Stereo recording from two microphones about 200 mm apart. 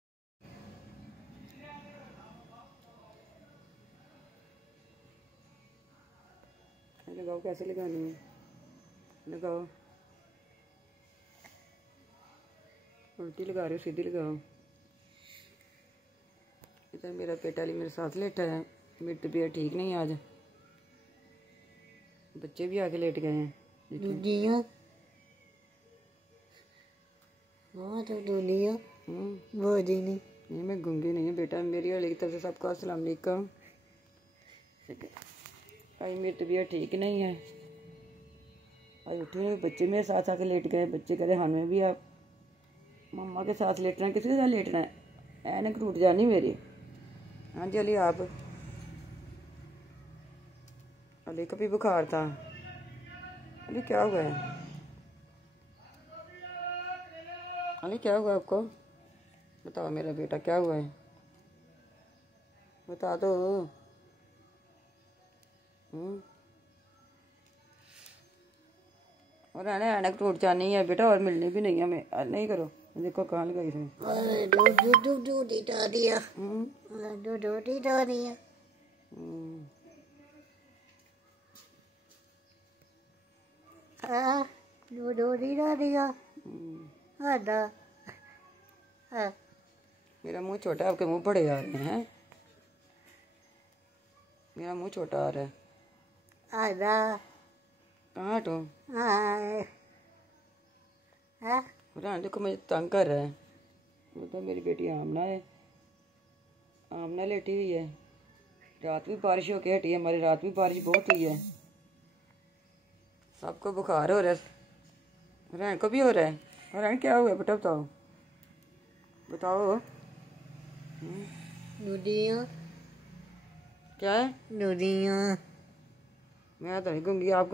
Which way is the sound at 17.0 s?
10° left (ahead or behind).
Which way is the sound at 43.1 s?
30° right (ahead or behind).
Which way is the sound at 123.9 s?
20° left (ahead or behind).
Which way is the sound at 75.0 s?
25° right (ahead or behind).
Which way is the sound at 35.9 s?
25° right (ahead or behind).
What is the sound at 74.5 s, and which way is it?
Speech, 45° right (ahead or behind).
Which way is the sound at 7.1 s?
20° right (ahead or behind).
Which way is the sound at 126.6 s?
15° left (ahead or behind).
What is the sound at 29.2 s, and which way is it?
Speech, 5° left (ahead or behind).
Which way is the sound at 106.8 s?
30° right (ahead or behind).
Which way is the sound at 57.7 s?
5° left (ahead or behind).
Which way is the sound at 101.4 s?
10° right (ahead or behind).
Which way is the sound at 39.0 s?
30° right (ahead or behind).